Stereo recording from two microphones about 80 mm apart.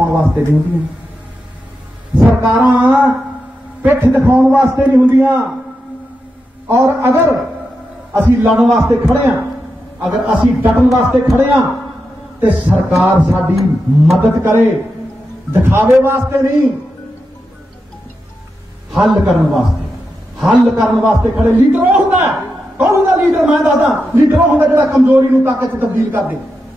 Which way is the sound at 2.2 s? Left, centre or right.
Right.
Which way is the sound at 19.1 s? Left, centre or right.
Centre.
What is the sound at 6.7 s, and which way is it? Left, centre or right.
A man's voice, right.